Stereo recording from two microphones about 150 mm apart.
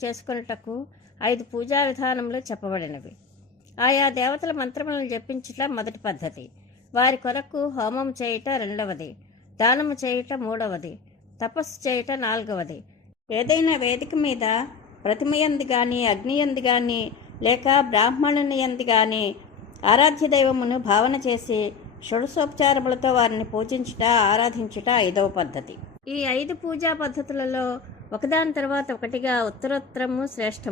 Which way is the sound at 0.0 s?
25° left (ahead or behind).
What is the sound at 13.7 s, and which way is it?
A woman's voice, 40° left (ahead or behind).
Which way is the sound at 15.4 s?
40° left (ahead or behind).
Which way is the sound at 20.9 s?
30° left (ahead or behind).